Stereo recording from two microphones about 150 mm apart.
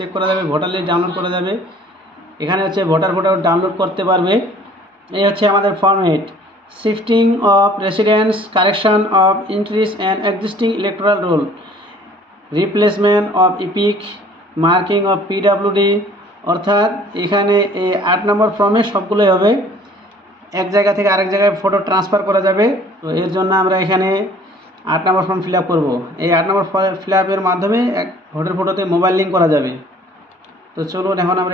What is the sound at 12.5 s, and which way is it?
Speech, 30° right (ahead or behind).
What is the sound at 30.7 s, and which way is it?
A man's voice, 25° right (ahead or behind).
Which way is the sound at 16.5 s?
30° right (ahead or behind).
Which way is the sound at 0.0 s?
35° right (ahead or behind).